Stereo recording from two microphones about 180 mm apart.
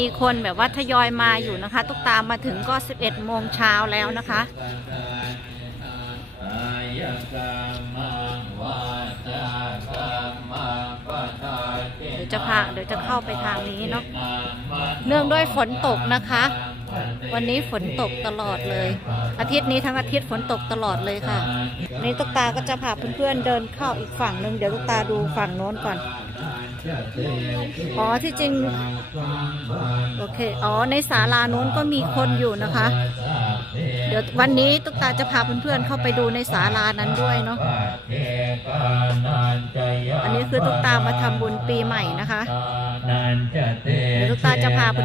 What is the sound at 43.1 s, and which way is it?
Mantra, 45° right (ahead or behind).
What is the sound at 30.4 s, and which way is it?
Speech, 10° right (ahead or behind).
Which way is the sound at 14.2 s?
40° right (ahead or behind).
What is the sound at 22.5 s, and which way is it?
Speech, 5° right (ahead or behind).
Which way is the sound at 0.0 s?
5° right (ahead or behind).